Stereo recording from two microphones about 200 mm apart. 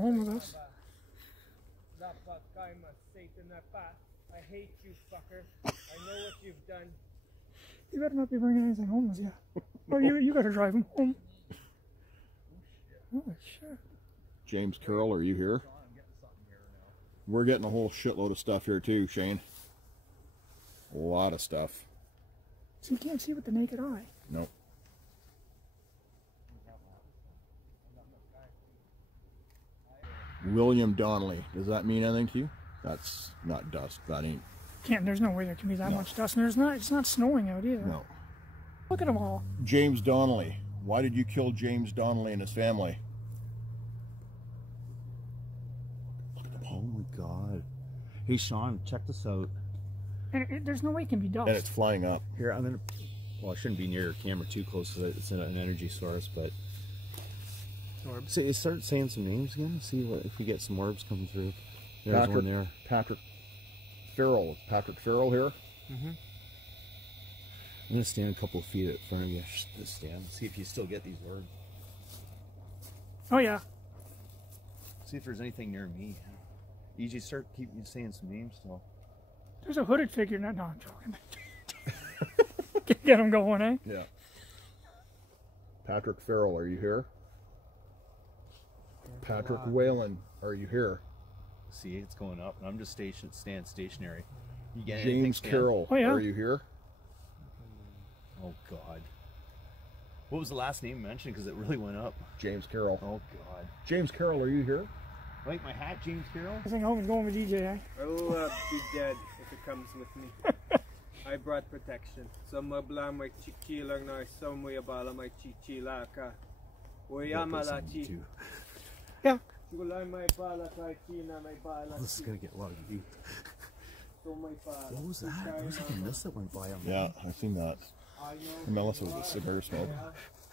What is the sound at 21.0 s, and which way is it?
Speech, 40° right (ahead or behind).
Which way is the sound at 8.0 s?
20° right (ahead or behind).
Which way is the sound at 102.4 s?
55° right (ahead or behind).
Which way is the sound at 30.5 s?
25° right (ahead or behind).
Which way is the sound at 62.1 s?
50° right (ahead or behind).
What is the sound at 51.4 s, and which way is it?
Speech, 40° right (ahead or behind).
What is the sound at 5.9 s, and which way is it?
Speech, 5° right (ahead or behind).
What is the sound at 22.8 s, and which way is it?
Speech, 15° right (ahead or behind).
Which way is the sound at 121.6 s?
5° left (ahead or behind).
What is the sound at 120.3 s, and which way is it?
Speech, 40° right (ahead or behind).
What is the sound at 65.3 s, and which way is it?
Speech, 55° right (ahead or behind).